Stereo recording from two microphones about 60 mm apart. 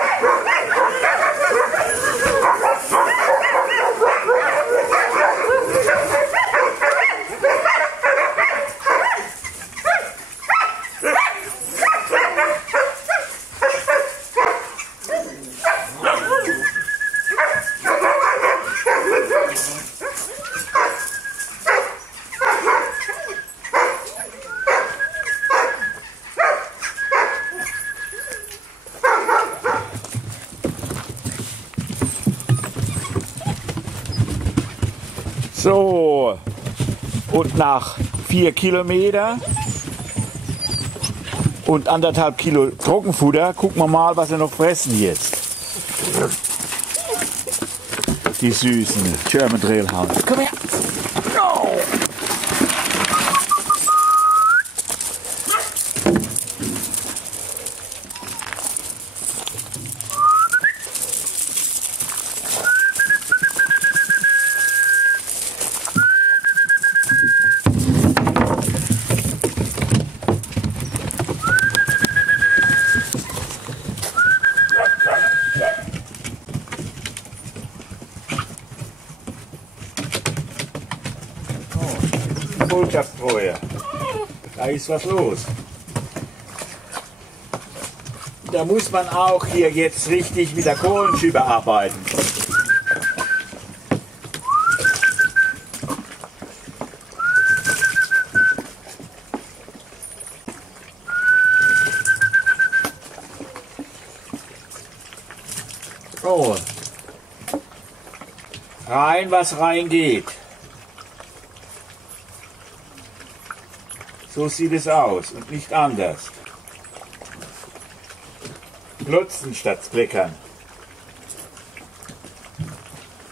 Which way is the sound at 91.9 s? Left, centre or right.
Centre.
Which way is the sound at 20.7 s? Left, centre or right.
Centre.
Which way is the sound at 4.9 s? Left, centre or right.
Centre.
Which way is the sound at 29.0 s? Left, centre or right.
Centre.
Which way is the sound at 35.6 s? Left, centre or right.
Right.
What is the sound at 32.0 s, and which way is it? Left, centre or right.
Rodents, centre.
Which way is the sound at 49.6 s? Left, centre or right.
Right.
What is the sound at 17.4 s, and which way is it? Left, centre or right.
Dog, centre.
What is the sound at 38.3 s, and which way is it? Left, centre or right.
Speech, right.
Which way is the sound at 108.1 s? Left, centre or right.
Centre.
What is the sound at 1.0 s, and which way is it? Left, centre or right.
Bow-wow, centre.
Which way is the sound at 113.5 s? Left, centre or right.
Centre.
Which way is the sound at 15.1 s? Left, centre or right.
Centre.